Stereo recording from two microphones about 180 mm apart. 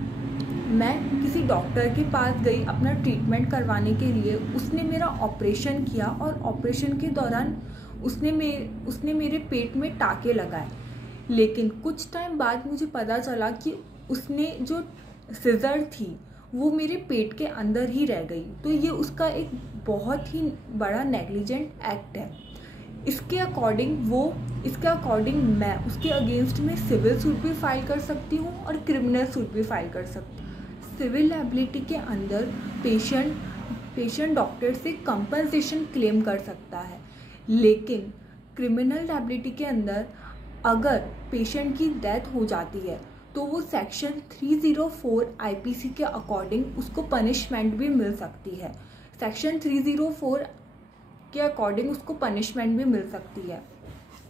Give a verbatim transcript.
मैं किसी डॉक्टर के पास गई अपना ट्रीटमेंट करवाने के लिए। उसने मेरा ऑपरेशन किया और ऑपरेशन के दौरान उसने मे उसने मेरे पेट में टाँके लगाए। लेकिन कुछ टाइम बाद मुझे पता चला कि उसने जो सिजर थी वो मेरे पेट के अंदर ही रह गई। तो ये उसका एक बहुत ही बड़ा नेग्लिजेंट एक्ट है। इसके अकॉर्डिंग वो इसके अकॉर्डिंग मैं उसके अगेंस्ट में सिविल सूट भी फाइल कर सकती हूँ और क्रिमिनल सूट भी फाइल कर सकती हूँ। सिविल लायबिलिटी के अंदर पेशेंट पेशेंट डॉक्टर से कंपनसेशन क्लेम कर सकता है, लेकिन क्रिमिनल लायबिलिटी के अंदर अगर पेशेंट की डेथ हो जाती है तो वो सेक्शन तीन सौ चार आईपीसी के अकॉर्डिंग उसको पनिशमेंट भी मिल सकती है। सेक्शन तीन सौ चार के अकॉर्डिंग उसको पनिशमेंट भी मिल सकती है।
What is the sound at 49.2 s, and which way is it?
Speech, 15° left (ahead or behind).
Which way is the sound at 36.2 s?
10° left (ahead or behind).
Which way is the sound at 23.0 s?
15° left (ahead or behind).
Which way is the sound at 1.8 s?
10° left (ahead or behind).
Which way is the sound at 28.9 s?
15° left (ahead or behind).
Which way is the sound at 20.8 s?
10° left (ahead or behind).